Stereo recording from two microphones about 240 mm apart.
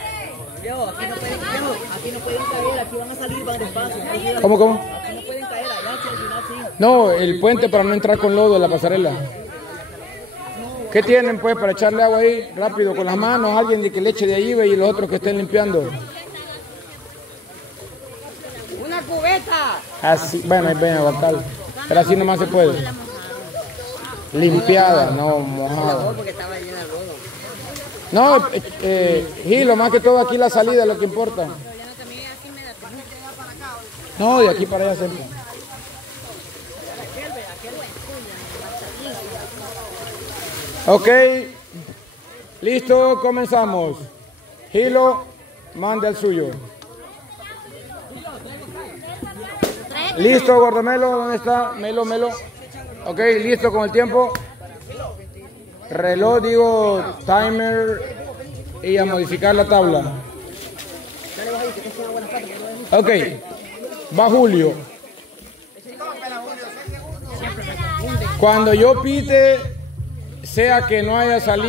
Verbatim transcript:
Aquí no pueden, aquí no pueden caer, aquí van a salir, van despacio. ¿Cómo, cómo? Aquí no pueden caer, allá sí, al final sí. No, el puente para no entrar con lodo de la pasarela. ¿Qué tienen pues para echarle agua ahí rápido con las manos? Alguien de que le eche de ahí y los otros que estén limpiando. Una cubeta. Así, bueno, ahí ven a Bacal. Pero así nomás se puede. Limpiada, no mojada. No, eh, Gilo, más que todo aquí la salida es lo que importa. No, de aquí para allá siempre. Ok, listo, comenzamos. Gilo, mande al suyo. Listo, Gordomelo, ¿dónde está? Melo, Melo. Ok, listo con el tiempo. Reloj, digo, timer y a modificar la tabla. Ok, va Julio. Cuando yo pite, sea que no haya salido.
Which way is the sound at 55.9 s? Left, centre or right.
Centre.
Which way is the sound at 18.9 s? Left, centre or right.
Left.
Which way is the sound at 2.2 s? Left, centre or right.
Left.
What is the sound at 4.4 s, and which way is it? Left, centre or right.
A man's voice, left.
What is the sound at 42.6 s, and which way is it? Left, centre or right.
Speech, left.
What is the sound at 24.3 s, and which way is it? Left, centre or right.
Speech, centre.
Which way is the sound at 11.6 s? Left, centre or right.
Centre.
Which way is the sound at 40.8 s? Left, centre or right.
Centre.